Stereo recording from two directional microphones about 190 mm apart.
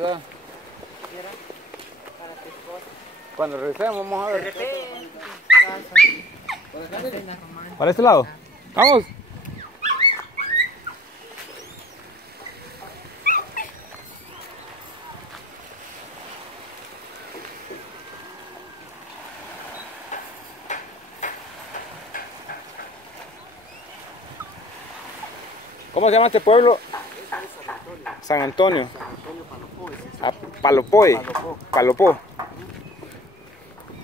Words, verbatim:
Cuando regresemos vamos a ver. ¿Para este lado? ¡Vamos! ¿Cómo se llama este pueblo? San Antonio. San Antonio. San Antonio Palopoe. Sí, Palopoe. Palopó. Palopó.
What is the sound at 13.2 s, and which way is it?
Dog, 45° left (ahead or behind).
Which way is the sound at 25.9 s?
35° left (ahead or behind).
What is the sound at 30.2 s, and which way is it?
Speech, 20° left (ahead or behind).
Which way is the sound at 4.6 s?
10° left (ahead or behind).